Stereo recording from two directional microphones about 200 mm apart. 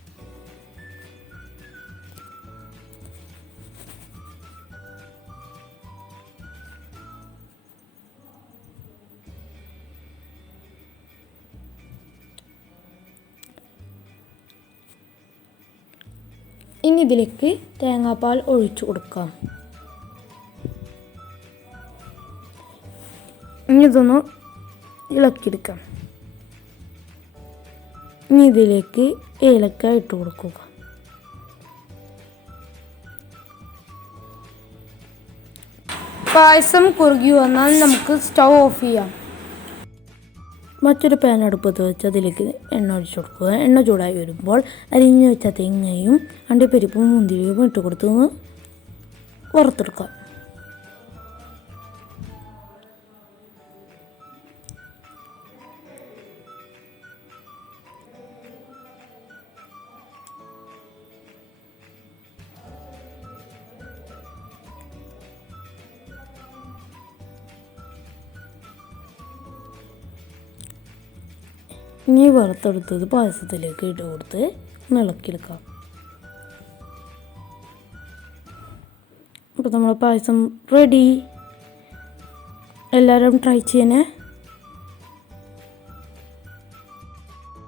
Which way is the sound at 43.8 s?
25° left (ahead or behind).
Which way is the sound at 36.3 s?
20° left (ahead or behind).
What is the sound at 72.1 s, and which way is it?
A woman's voice, 30° left (ahead or behind).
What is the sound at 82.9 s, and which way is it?
A woman's voice, 30° left (ahead or behind).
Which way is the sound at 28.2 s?
25° left (ahead or behind).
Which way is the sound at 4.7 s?
Centre (ahead or behind).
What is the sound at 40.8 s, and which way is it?
A woman's voice, 30° left (ahead or behind).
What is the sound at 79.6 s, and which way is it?
A woman's voice, 25° left (ahead or behind).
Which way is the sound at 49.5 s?
30° left (ahead or behind).